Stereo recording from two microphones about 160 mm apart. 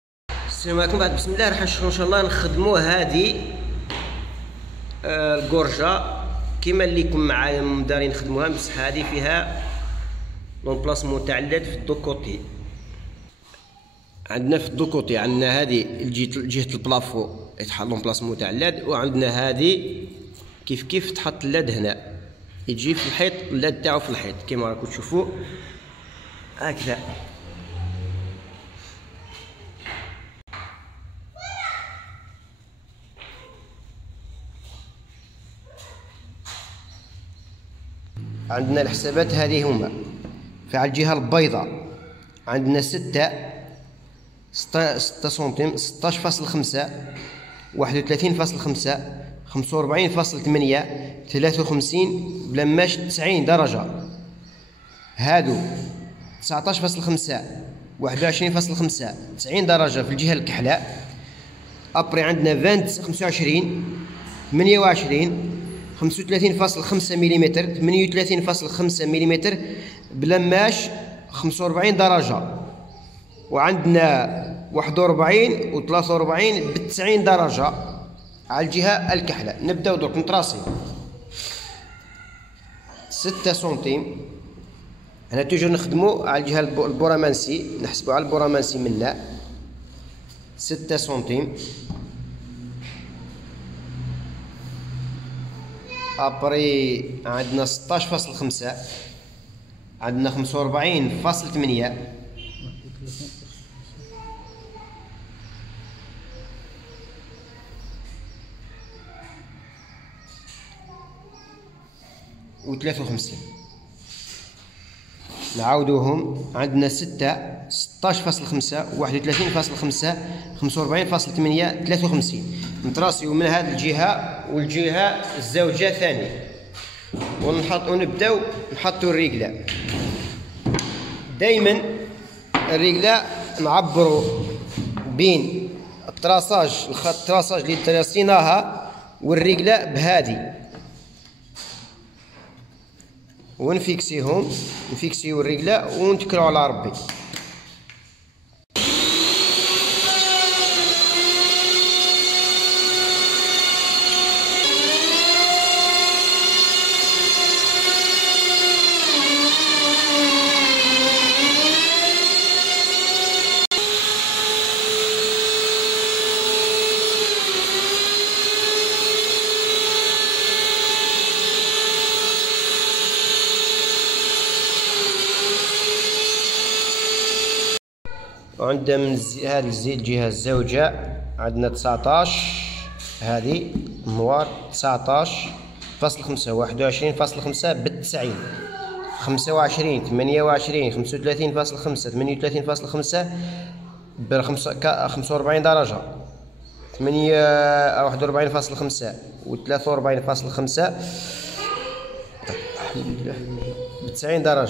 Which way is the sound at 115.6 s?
Centre (ahead or behind).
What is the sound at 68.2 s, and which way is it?
A man's voice, centre (ahead or behind).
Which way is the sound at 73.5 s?
Centre (ahead or behind).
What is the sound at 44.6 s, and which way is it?
A man's voice, centre (ahead or behind).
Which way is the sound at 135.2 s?
5° left (ahead or behind).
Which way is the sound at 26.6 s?
Centre (ahead or behind).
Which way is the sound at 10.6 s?
10° right (ahead or behind).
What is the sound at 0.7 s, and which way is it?
A man's voice, 10° right (ahead or behind).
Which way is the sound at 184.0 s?
15° right (ahead or behind).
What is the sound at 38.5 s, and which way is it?
A man's voice, 5° left (ahead or behind).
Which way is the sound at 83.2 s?
5° left (ahead or behind).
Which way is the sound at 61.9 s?
Centre (ahead or behind).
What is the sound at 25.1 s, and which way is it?
A man's voice, 20° right (ahead or behind).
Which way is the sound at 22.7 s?
15° right (ahead or behind).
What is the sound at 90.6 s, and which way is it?
A man's voice, centre (ahead or behind).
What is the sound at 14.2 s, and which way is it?
A man's voice, 10° right (ahead or behind).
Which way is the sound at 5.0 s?
5° right (ahead or behind).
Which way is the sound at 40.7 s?
5° left (ahead or behind).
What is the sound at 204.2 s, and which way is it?
Speech, centre (ahead or behind).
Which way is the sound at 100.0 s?
5° right (ahead or behind).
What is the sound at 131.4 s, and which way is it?
A man's voice, 10° left (ahead or behind).